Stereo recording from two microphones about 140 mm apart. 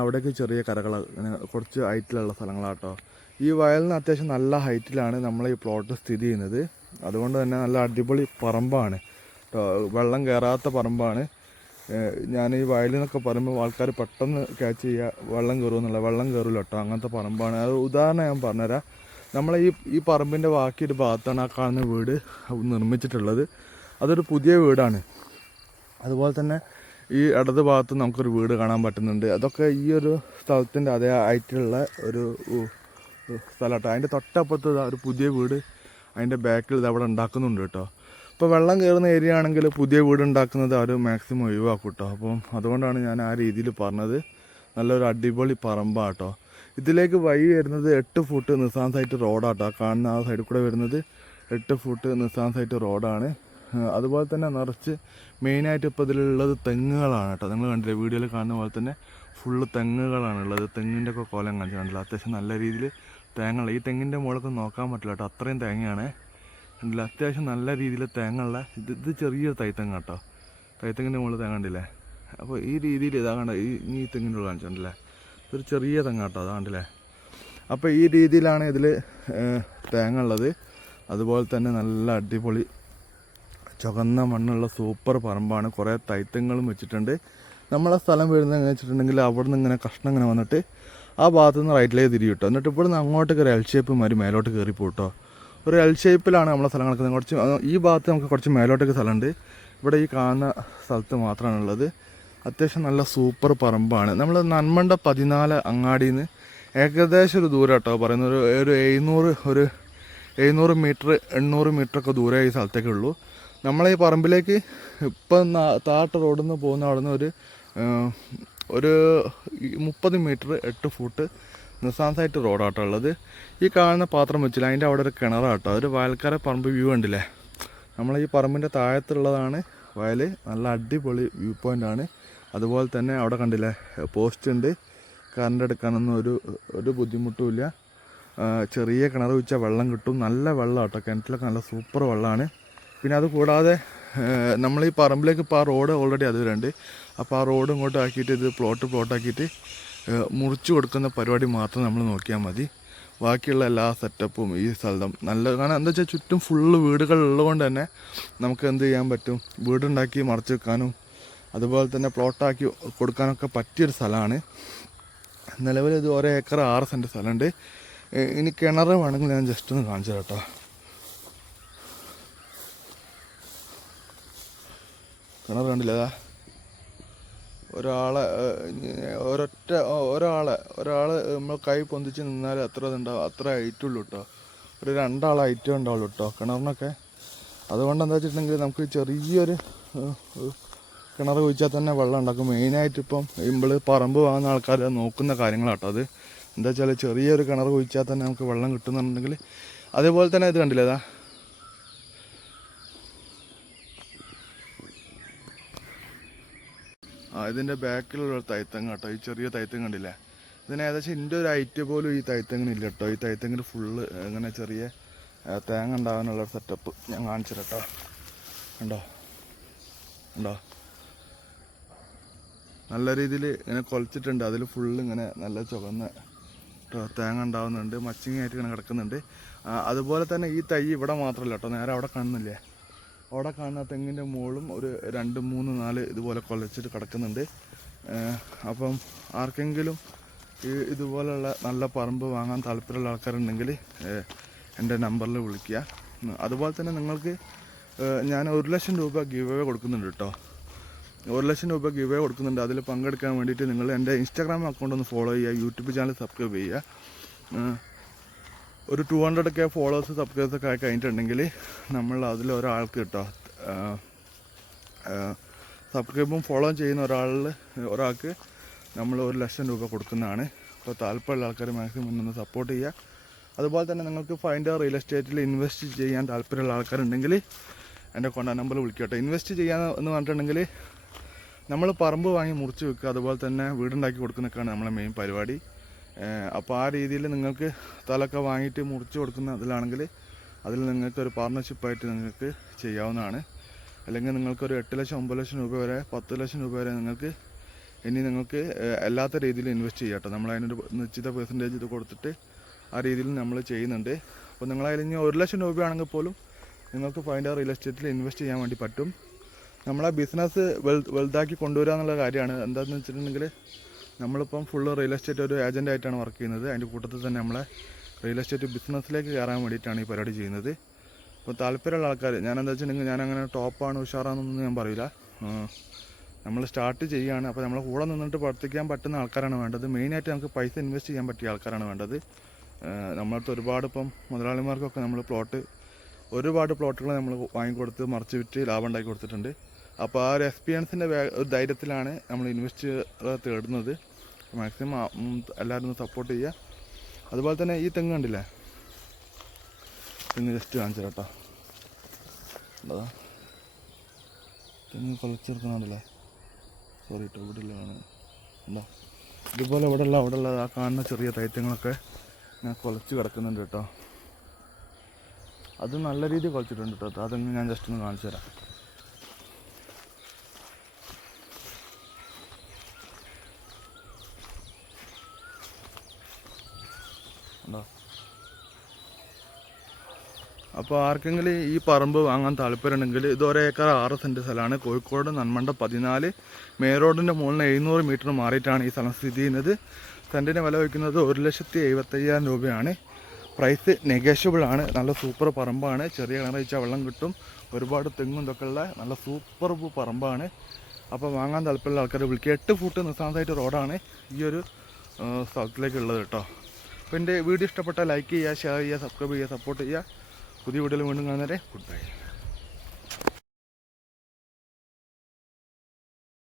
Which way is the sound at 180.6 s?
Centre (ahead or behind).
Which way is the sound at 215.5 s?
25° right (ahead or behind).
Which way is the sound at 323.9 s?
15° right (ahead or behind).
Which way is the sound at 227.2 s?
15° right (ahead or behind).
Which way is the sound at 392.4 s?
Centre (ahead or behind).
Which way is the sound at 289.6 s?
20° right (ahead or behind).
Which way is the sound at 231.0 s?
5° right (ahead or behind).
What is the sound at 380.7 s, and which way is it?
Speech, 5° right (ahead or behind).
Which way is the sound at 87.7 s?
35° right (ahead or behind).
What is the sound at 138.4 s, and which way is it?
Speech, 10° left (ahead or behind).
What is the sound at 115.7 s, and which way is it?
Speech, 45° right (ahead or behind).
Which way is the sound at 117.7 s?
20° right (ahead or behind).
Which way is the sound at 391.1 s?
10° right (ahead or behind).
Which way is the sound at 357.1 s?
80° right.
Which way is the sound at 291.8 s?
Centre (ahead or behind).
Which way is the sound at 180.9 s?
15° right (ahead or behind).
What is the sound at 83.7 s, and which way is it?
Speech, 25° right (ahead or behind).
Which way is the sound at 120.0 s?
15° right (ahead or behind).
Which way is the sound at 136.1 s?
30° left (ahead or behind).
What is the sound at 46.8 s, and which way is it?
Speech, centre (ahead or behind).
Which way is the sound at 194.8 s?
Centre (ahead or behind).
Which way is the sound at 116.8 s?
30° right (ahead or behind).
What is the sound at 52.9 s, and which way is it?
Speech, 15° left (ahead or behind).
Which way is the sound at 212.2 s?
30° right (ahead or behind).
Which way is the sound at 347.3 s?
5° left (ahead or behind).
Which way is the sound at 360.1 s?
45° right (ahead or behind).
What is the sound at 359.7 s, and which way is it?
Speech, 60° right (ahead or behind).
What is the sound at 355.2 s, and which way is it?
Speech, 45° right (ahead or behind).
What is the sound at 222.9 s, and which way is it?
Speech, 25° right (ahead or behind).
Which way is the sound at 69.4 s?
10° right (ahead or behind).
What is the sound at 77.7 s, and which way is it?
A man's voice, 15° left (ahead or behind).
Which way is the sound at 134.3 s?
20° right (ahead or behind).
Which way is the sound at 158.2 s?
10° right (ahead or behind).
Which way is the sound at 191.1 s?
30° right (ahead or behind).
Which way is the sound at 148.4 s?
Centre (ahead or behind).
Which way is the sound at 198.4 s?
10° right (ahead or behind).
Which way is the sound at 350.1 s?
Centre (ahead or behind).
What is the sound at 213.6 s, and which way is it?
Speech, centre (ahead or behind).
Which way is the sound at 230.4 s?
30° right (ahead or behind).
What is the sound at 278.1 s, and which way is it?
Speech, centre (ahead or behind).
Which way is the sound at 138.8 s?
Centre (ahead or behind).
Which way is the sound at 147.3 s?
20° right (ahead or behind).